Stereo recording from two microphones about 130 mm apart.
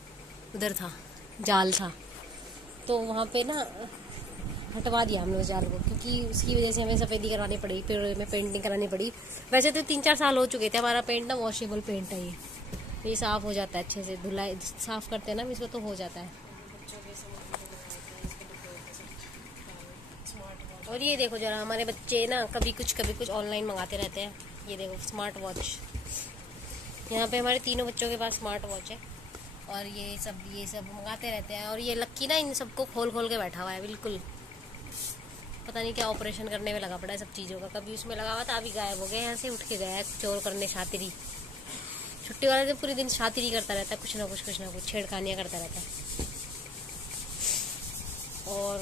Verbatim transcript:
उधर था जाल था, तो वहाँ पे ना हटवा दिया हम लोग जाल को, क्योंकि उसकी वजह से हमें सफेदी करानी पड़ी, फिर हमें पेंटिंग करानी पड़ी। वैसे तो तीन चार साल हो चुके थे, हमारा पेंट ना वॉशेबल पेंट है, ये ये साफ हो जाता है अच्छे से, धुलाई साफ करते हैं ना इसको तो हो जाता है। और ये देखो जरा हमारे बच्चे ना कभी कुछ कभी कुछ ऑनलाइन मंगाते रहते हैं। ये देखो स्मार्ट वॉच, यहाँ पे हमारे तीनों बच्चों के पास स्मार्ट वॉच है, और ये सब ये सब मंगाते रहते हैं। और ये लक्की ना इन सबको खोल खोल के बैठा हुआ है, बिल्कुल पता नहीं क्या ऑपरेशन करने में लगा पड़ा है सब चीज़ों का। कभी उसमें लगा हुआ था, अभी गायब हो गया, यहाँ से उठ के गया है चोर करने, शातिरी। छुट्टी वाले दिन पूरी दिन शातिरी करता रहता है, कुछ ना कुछ कुछ ना कुछ छेड़खानियाँ करता रहता है। और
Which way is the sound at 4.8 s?
35° right (ahead or behind).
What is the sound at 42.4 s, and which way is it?
Speech, 20° right (ahead or behind).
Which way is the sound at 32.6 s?
Centre (ahead or behind).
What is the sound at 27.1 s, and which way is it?
Speech, 20° right (ahead or behind).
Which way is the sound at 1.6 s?
30° right (ahead or behind).